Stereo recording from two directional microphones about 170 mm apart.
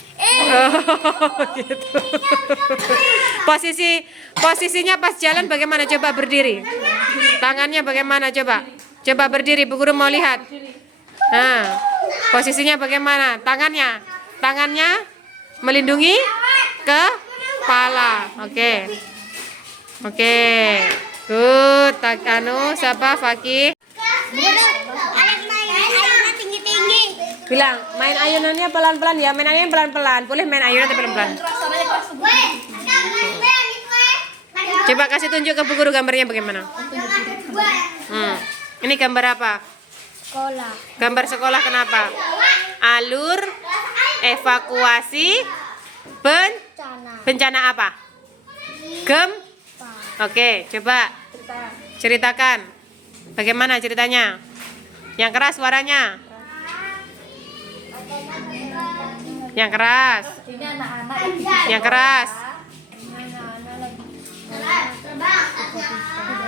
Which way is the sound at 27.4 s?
15° right (ahead or behind).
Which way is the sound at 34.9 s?
Centre (ahead or behind).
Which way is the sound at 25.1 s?
40° right (ahead or behind).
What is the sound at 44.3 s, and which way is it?
A woman's voice, 5° right (ahead or behind).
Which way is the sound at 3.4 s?
Centre (ahead or behind).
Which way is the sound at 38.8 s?
5° right (ahead or behind).